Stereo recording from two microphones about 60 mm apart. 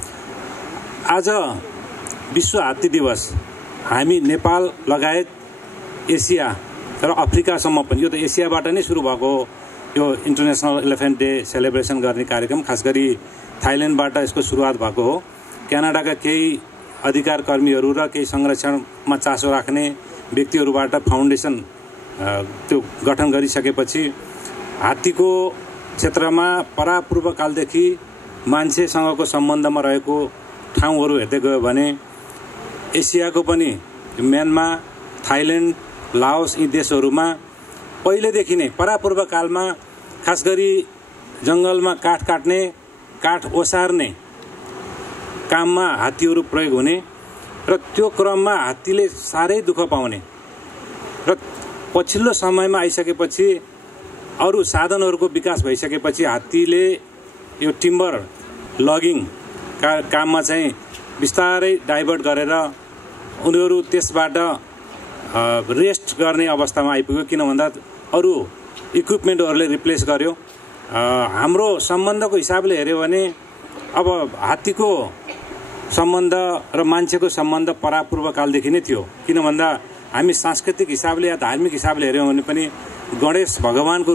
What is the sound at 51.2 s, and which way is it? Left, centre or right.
A man's voice, left.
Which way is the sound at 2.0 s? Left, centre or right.
Left.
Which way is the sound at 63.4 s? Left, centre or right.
Left.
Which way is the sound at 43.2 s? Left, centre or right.
Left.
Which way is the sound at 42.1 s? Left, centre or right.
Left.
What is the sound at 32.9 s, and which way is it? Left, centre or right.
A man's voice, left.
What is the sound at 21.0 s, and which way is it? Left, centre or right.
A man's voice, left.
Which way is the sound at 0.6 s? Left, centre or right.
Left.